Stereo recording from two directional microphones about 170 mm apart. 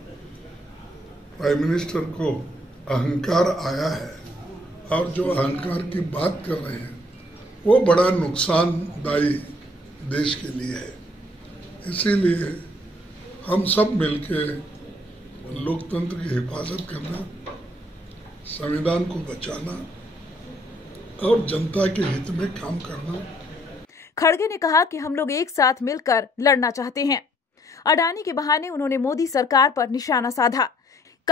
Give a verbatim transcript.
Prime minister को अहंकार आया है और जो अहंकार की बात कर रहे हैं वो बड़ा नुकसानदायी देश के लिए है। इसीलिए हम सब मिलके लोकतंत्र की हिफाजत करना, संविधान को बचाना और जनता के हित में काम करना। खड़गे ने कहा कि हम लोग एक साथ मिलकर लड़ना चाहते हैं। अडानी के बहाने उन्होंने मोदी सरकार पर निशाना साधा।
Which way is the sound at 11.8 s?
10° left (ahead or behind).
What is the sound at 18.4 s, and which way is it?
Speech, 10° left (ahead or behind).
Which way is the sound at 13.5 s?
10° left (ahead or behind).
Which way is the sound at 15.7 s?
10° left (ahead or behind).